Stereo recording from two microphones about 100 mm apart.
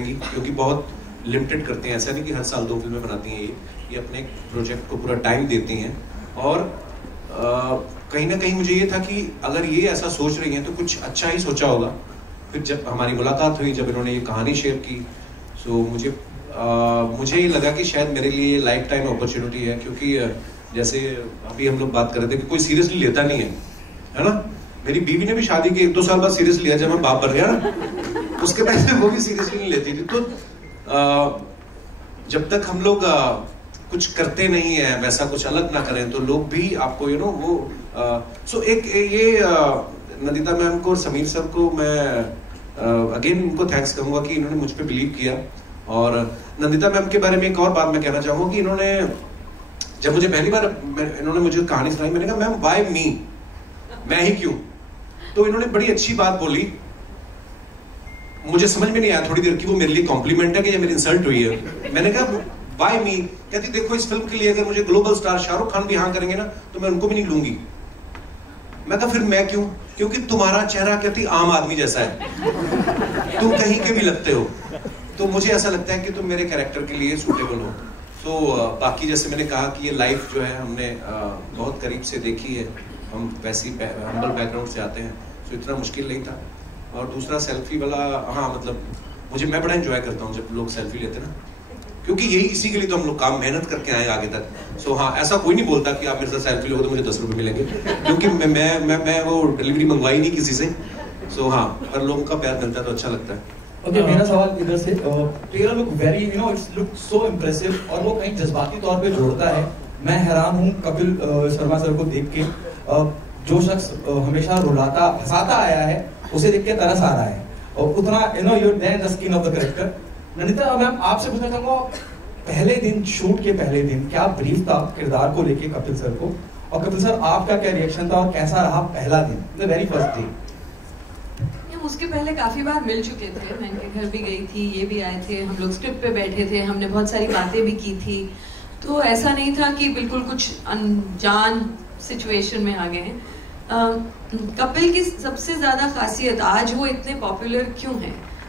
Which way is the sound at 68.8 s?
25° right (ahead or behind).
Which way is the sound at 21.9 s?
25° right (ahead or behind).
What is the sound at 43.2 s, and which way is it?
A man's voice, 25° right (ahead or behind).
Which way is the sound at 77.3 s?
35° left (ahead or behind).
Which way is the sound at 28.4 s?
25° right (ahead or behind).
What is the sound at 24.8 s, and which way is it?
A man's voice, 25° right (ahead or behind).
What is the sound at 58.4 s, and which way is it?
A man's voice, 25° right (ahead or behind).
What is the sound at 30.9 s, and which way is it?
Speech, 35° left (ahead or behind).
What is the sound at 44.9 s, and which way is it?
A man's voice, 25° right (ahead or behind).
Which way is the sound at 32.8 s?
25° right (ahead or behind).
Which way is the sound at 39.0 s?
25° right (ahead or behind).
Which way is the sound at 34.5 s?
25° right (ahead or behind).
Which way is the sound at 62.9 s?
25° right (ahead or behind).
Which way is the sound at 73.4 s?
25° right (ahead or behind).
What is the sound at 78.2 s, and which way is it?
A man's voice, 25° right (ahead or behind).